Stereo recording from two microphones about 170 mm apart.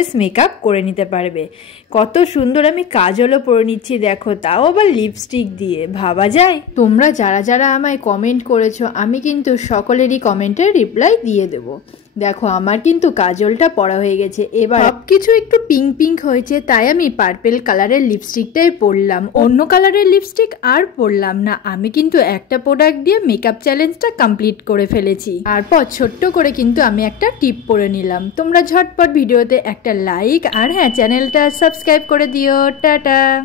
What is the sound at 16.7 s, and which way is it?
A woman's voice, 55° left (ahead or behind).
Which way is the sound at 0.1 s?
35° left (ahead or behind).